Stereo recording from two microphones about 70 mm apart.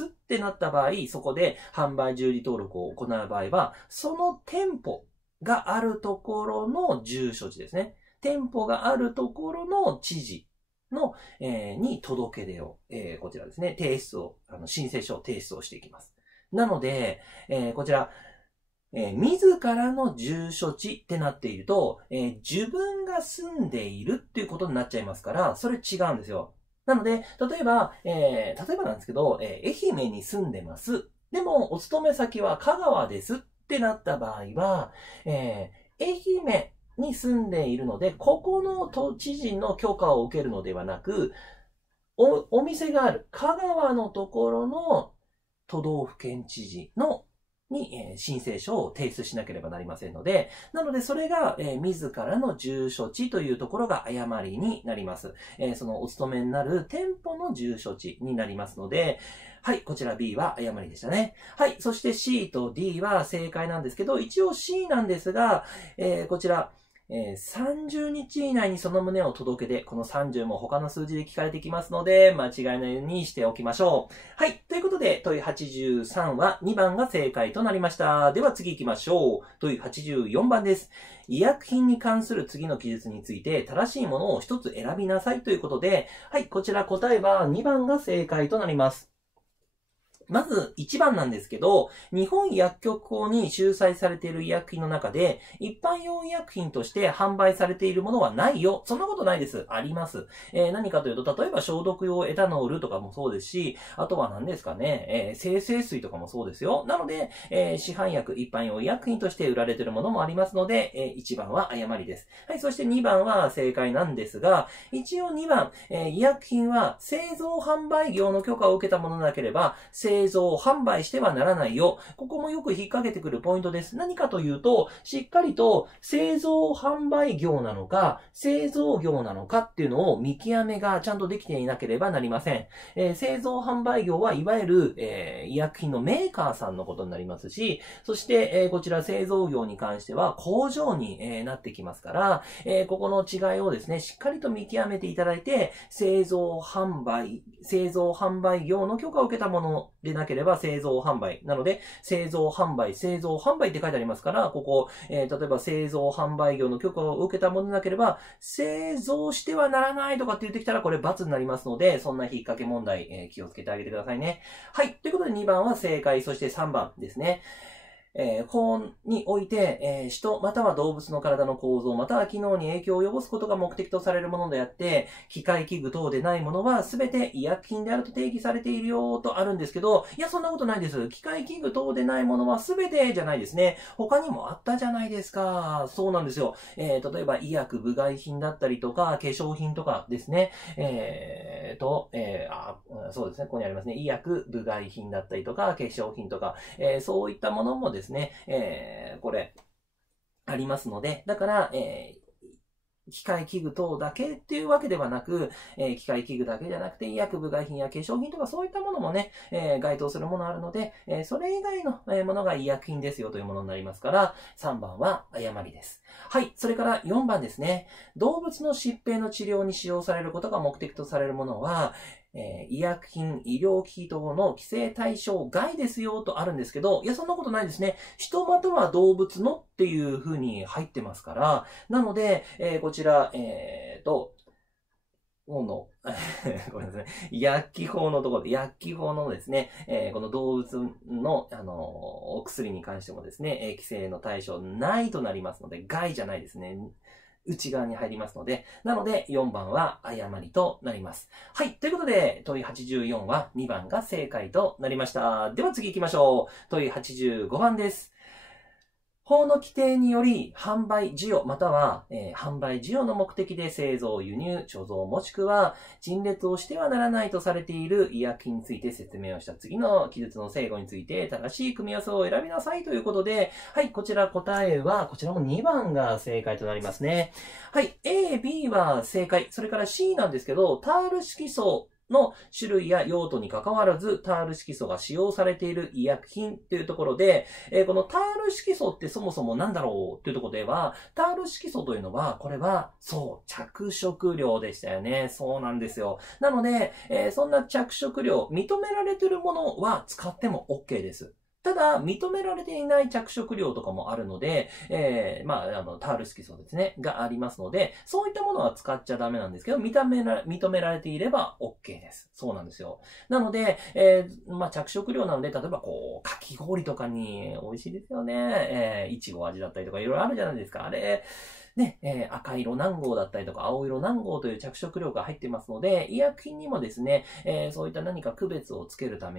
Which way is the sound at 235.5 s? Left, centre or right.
Right.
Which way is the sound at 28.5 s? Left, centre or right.
Right.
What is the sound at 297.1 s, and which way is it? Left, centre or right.
Speech, right.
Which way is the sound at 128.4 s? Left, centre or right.
Centre.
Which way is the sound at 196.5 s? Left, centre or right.
Right.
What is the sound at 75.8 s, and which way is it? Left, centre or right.
Speech, right.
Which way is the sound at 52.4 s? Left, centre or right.
Right.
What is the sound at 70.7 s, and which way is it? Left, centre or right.
Speech, right.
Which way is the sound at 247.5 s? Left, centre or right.
Right.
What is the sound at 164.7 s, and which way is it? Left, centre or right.
Speech, right.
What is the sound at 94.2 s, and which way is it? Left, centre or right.
Speech, right.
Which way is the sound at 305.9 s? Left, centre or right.
Right.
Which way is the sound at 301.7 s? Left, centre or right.
Right.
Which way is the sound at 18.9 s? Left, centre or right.
Right.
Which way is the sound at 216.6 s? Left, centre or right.
Right.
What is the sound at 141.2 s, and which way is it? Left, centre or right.
Speech, right.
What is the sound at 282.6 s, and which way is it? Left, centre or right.
Speech, right.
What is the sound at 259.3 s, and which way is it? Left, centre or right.
Speech, right.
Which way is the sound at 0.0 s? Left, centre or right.
Right.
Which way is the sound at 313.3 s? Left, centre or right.
Right.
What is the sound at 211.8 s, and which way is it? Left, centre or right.
Speech, right.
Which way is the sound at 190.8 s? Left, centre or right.
Centre.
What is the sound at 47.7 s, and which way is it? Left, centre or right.
Speech, right.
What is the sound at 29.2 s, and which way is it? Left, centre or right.
Speech, right.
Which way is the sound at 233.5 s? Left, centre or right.
Right.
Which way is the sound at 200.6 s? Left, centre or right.
Right.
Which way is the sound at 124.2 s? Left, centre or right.
Centre.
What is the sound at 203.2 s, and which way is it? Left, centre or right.
Speech, right.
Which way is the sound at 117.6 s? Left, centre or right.
Right.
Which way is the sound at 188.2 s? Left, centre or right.
Right.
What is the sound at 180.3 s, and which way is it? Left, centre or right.
Speech, right.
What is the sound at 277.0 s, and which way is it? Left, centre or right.
A woman's voice, right.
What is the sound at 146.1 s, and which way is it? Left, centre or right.
Speech, right.